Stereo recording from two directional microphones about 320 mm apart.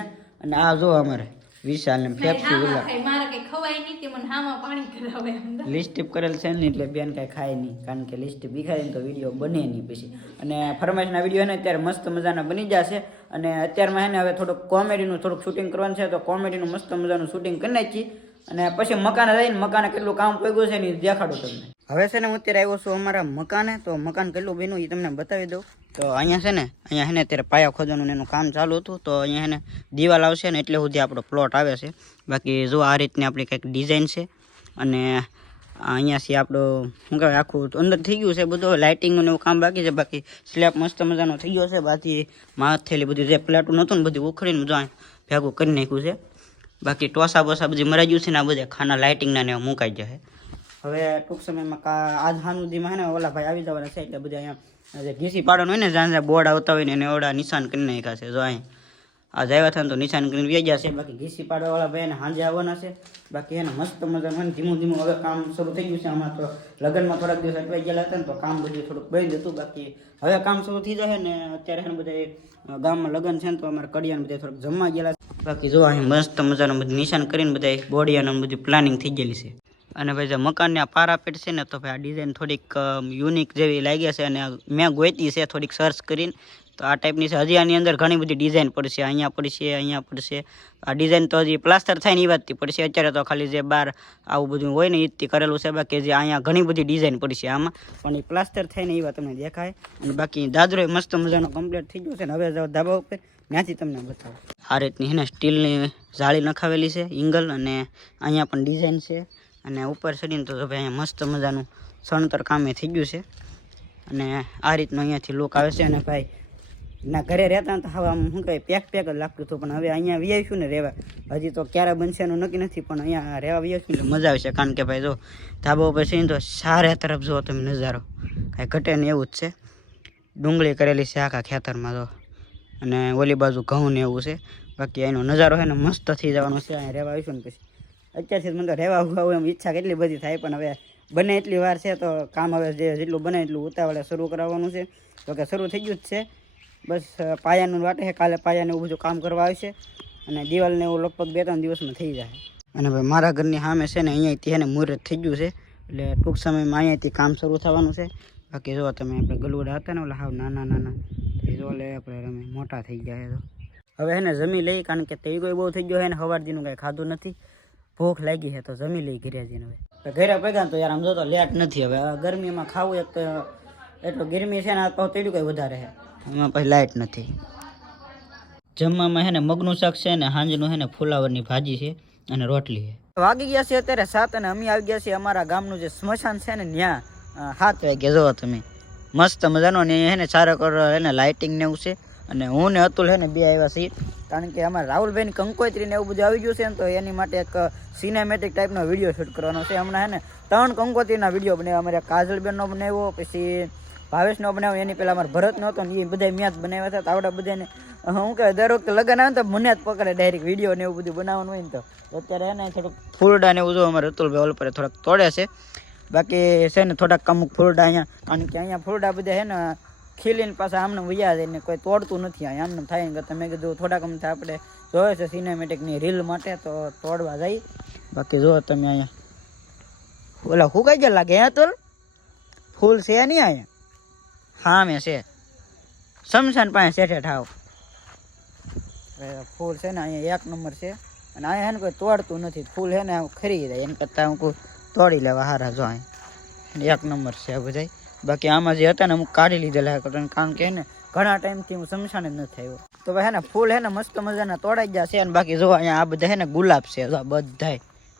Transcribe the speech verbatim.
અને આ જો અમારે વિશાલ ને પેપ્સી ગુલાબ મારે કઈ ખવાય નહીં તે મને હામાં પાણી કરાવે લિસ્ટિપ કરેલ છે ને એટલે બેન કઈ ખાય નહીં કારણ કે લિસ્ટિપ ખાય ને તો વિડીયો બને નહીં પછી અને ફરમાઈશના વિડીયો ને અત્યારે મસ્ત મજાના બની જશે અને અત્યારમાં હે ને હવે થોડુંક કોમેડીનું થોડુંક શૂટિંગ કરવાનું છે તો કોમેડીનું મસ્ત મજાનું શૂટિંગ કરી નાખી અને પછી મકાને જઈને મકાને કેટલું કામ પગ્યું છે ને દેખાડું તમને હવે છે ને હું અત્યારે આવ્યો છું અમારા મકાને તો મકાન કેટલું બન્યું એ તમને બતાવી દઉં તો અહીંયા છે ને અહીંયા છે ને અત્યારે પાયા ખોદવાનું એનું કામ ચાલુ હતું તો અહીંયા છે ને દિવાલ આવશે ને એટલે સુધી આપણો પ્લોટ આવે છે બાકી જો આ રીતની આપણી કંઈક ડિઝાઇન છે અને અહીંયાથી આપણું શું કહેવાય આખું અંદર થઈ ગયું છે બધું લાઇટિંગનું એવું કામ બાકી છે બાકી સ્લેબ મસ્ત મજાનો થઈ ગયો છે બાકી માથ થયેલી બધી જે પ્લેટું નહોતું ને બધી ઉખડીને બધું ભેગું કરી નાખ્યું છે બાકી ટોસા બોસા બધી મરાઈ ગયું છે ને આ બધા ખાના લાઇટિંગના ને મુકાઈ જશે હવે ટૂંક સમયમાં આજ હાન સુધીમાં ને ઓલા ભાઈ આવી જવાના છે એટલે બધા અહીંયા જે ઘીસી પાડવાનું હોય ને જ્યાં જ્યાં બોર્ડ આવતા હોય ને એને ઓડા નિશાન કરી નાખ્યા છે જો અહીં આ આવ્યા થાય તો નિશાન કરીને વી ગયા છે બાકી ઘીસી પાડવાવાળા ભાઈ એને સાંજે આવવાના છે બાકી એને મસ્ત મજાનું ધીમું ધીમું હવે કામ શરૂ થઈ ગયું છે આમાં તો લગ્નમાં થોડાક દિવસ અટવાઈ ગયેલા હતા ને તો કામ બધું થોડુંક બંધ હતું બાકી હવે કામ શરૂ થઈ જશે ને અત્યારે એને બધા ગામમાં લગ્ન છે ને તો અમારે કડિયાને બધા થોડુંક જમવા ગયેલા બાકી જો અહીં મસ્ત મજાનું બધું નિશાન કરીને બધા બોડિયાનું બધું પ્લાનિંગ થઈ ગયેલી છે અને ભાઈ જે મકાનની આ પારાપેટ છે ને તો ભાઈ આ ડિઝાઇન થોડીક યુનિક જેવી લાગી છે અને મેં ગોતી છે થોડીક સર્ચ કરીને તો આ ટાઈપની છે હજી આની અંદર ઘણી બધી ડિઝાઇન પડશે અહીંયા પડશે અહીંયા પડશે આ ડિઝાઇન તો હજી પ્લાસ્ટર થાય ને એ વાતથી પડશે અત્યારે તો ખાલી જે બહાર આવું બધું હોય ને એ કરેલું છે બાકી જે અહીંયા ઘણી બધી ડિઝાઇન પડશે આમાં પણ એ પ્લાસ્ટર થાય ને એ વાત તમને દેખાય અને બાકી દાદરો મસ્ત મજાનો કમ્પ્લીટ થઈ ગયો છે ને હવે જાઓ ધાબા ઉપર ત્યાંથી તમને બતાવો આ રીતની છે ને સ્ટીલની જાળી નખાવેલી છે ઇંગલ અને અહીંયા પણ ડિઝાઇન છે અને ઉપર ચડીને તો ભાઈ અહીંયા મસ્ત મજાનું સણતર કામે થઈ ગયું છે અને આ રીતનું અહીંયાથી લુક આવે છે અને ભાઈ ના ઘરે રહેતા તો હવે આમ શું કહે પેક પેક જ લાગતું હતું પણ હવે અહીંયા વી આવીશું ને રહેવા હજી તો ક્યારે બનશે એનું નક્કી નથી પણ અહીંયા રહેવા વી આવીશું એટલે મજા આવશે કારણ કે ભાઈ જો ધાબા ઉપર છે તો સારે તરફ જુઓ તમે નજારો કાંઈ ઘટે ને એવું જ છે ડુંગળી કરેલી છે આખા ખેતરમાં જો અને ઓલી બાજુ ઘઉં ને એવું છે બાકી એનો નજારો છે ને મસ્ત થઈ જવાનો છે અહીંયા રહેવા આવીશું ને પછી અત્યારથી મને તો રહેવા ઉગાવું એમ ઈચ્છા કેટલી બધી થાય પણ હવે બને એટલી વાર છે તો કામ હવે જે જેટલું બને એટલું ઉતાવળે શરૂ કરાવવાનું છે તો કે શરૂ થઈ ગયું જ છે બસ પાયાનું વાટે છે કાલે પાયાને એવું બધું કામ કરવા આવશે અને દિવાલને એવું લગભગ બે ત્રણ દિવસમાં થઈ જાય અને ભાઈ મારા ઘરની સામે છે ને અહીંયાથી એને મુહૂર્ત થઈ ગયું છે એટલે ટૂંક સમયમાં અહીંયાથી કામ શરૂ થવાનું છે બાકી જો તમે આપણે ગલુડા હતા ને ઓલા હાવ નાના નાના એ જો લે આપણે રમે મોટા થઈ ગયા તો હવે એને જમી લઈ કારણ કે તે કોઈ બહુ થઈ ગયો છે ને સવારથીનું કાંઈ ખાધું નથી ભૂખ લાગી છે તો જમી લઈ ઘરે જઈને હવે ઘરે પગ્યા તો યાર આમ જો તો લેટ નથી હવે ગરમીમાં ખાવું એક તો એટલું ગરમી છે ને આ તેડું કંઈ વધારે છે એમાં પછી લાઇટ નથી જમવામાં છે ને મગનું શાક છે ને સાંજનું છે ને ફુલાવરની ભાજી છે અને રોટલી છે વાગી ગયા છે અત્યારે સાત અને અમે આવી ગયા છીએ અમારા ગામનું જે સ્મશાન છે ને ત્યાં સાત વાગે જોવો તમે મસ્ત મજાનો ને છે ને સારા કર એને લાઇટિંગ ને એવું છે અને હું ને અતુલ છે ને બે આવ્યા છીએ કારણ કે અમારે રાહુલભાઈની કંકોત્રી ને એવું બધું આવી ગયું છે ને તો એની માટે એક સિનેમેટિક ટાઈપનો વિડીયો શૂટ કરવાનો છે હમણાં છે ને ત્રણ કંકોત્રીના વિડીયો બનાવ્યા અમારે કાજલબેનનો બનાવ્યો પછી ભાવેશનો બનાવ્યો એની પહેલાં અમારે ભરતનો હતો ને એ બધા મેચ બનાવ્યા હતા તો આવડા બધાને હું કહે દર વખતે લગન આવે તો મને જ પકડે ડાયરેક્ટ વિડીયો ને એવું બધું બનાવવાનું હોય ને તો અત્યારે એને થોડુંક ફૂલડા ને એવું જો અમારે અતુલભાઈ ઓલ પર થોડાક તોડે છે બાકી છે ને થોડાક અમુક ફૂલડા અહીંયા કારણ કે અહીંયા ફૂલડા બધા છે ને ખીલીને પાછા આમને વૈયા જાય ને કોઈ તોડતું નથી અહીંયા આમને થાય ને તમે કીધું થોડાક અમથે આપણે જોવે છે સિનેમેટિકની રીલ માટે તો તોડવા જાય બાકી જો તમે અહીંયા ઓલા હુકાઈ ગયા લાગે અહીંયા તો ફૂલ છે નહીં અહીંયા હા મેં છે શમશાન પાસે શેઠે ઠાવ ફૂલ છે ને અહીંયા એક નંબર છે અને અહીંયા છે ને કોઈ તોડતું નથી ફૂલ છે ને ખરી જાય એને કરતાં હું કોઈ તોડી લેવા હારા જો અહીંયા એક નંબર છે બધા બાકી આમાં જે હતા ને અમુક કાઢી લીધેલા કારણ કે ને ઘણા ટાઈમથી હું શમશાન જ નથી આવ્યો તો ભાઈ હે ને ફૂલ હે ને મસ્ત મજાના તોડાઈ ગયા છે અને બાકી જો અહીંયા આ બધા હે ને ગુલાબ છે બધાય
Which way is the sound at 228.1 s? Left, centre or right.
Centre.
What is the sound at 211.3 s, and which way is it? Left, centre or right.
Speech, centre.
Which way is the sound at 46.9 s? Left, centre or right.
Centre.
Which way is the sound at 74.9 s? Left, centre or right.
Centre.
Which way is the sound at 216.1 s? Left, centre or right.
Centre.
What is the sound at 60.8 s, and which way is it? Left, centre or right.
Speech, centre.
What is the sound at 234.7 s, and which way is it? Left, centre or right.
Speech, centre.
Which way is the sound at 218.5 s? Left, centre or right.
Centre.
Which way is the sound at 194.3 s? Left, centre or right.
Centre.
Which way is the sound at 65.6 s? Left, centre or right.
Centre.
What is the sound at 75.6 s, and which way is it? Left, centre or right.
Speech, centre.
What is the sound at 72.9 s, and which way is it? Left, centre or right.
A man's voice, centre.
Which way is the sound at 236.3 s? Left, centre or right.
Centre.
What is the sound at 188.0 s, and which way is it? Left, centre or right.
Speech, centre.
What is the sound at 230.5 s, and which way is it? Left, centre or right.
Speech, centre.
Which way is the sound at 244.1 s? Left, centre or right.
Centre.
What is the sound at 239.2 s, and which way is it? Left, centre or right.
Speech, centre.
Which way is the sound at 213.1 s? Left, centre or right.
Centre.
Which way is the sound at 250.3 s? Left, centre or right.
Centre.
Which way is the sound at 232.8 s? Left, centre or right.
Centre.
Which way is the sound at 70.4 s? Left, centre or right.
Centre.